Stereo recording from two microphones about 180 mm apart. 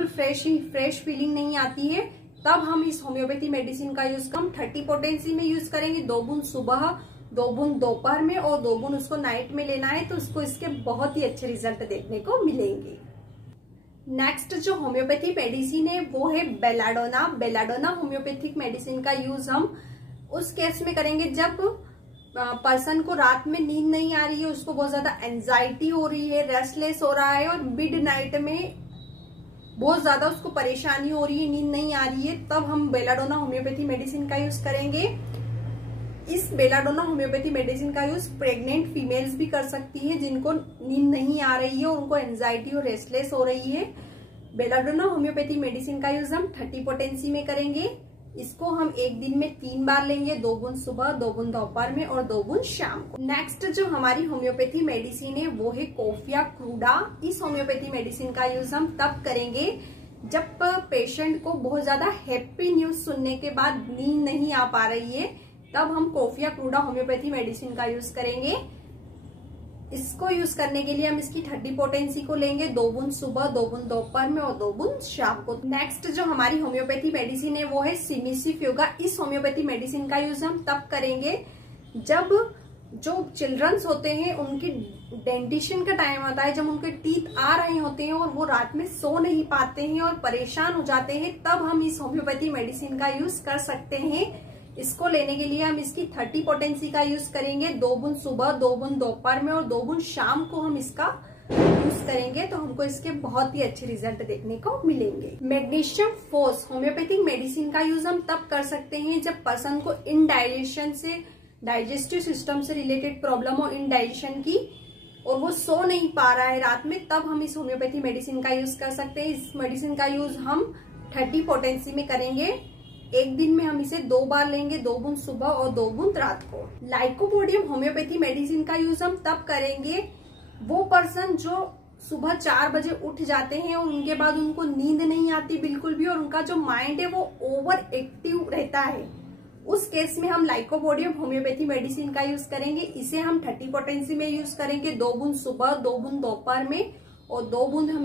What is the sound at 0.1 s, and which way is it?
A woman's voice, 15° right (ahead or behind).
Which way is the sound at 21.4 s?
20° right (ahead or behind).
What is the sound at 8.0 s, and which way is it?
A woman's voice, 15° right (ahead or behind).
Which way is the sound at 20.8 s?
20° right (ahead or behind).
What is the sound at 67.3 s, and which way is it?
A woman's voice, 15° right (ahead or behind).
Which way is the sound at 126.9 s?
15° right (ahead or behind).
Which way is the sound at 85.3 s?
15° right (ahead or behind).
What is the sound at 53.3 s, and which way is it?
A woman's voice, 20° right (ahead or behind).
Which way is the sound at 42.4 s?
15° right (ahead or behind).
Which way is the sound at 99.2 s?
15° right (ahead or behind).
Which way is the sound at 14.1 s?
20° right (ahead or behind).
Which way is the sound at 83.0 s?
15° right (ahead or behind).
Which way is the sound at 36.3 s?
15° right (ahead or behind).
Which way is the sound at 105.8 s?
20° right (ahead or behind).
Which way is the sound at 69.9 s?
15° right (ahead or behind).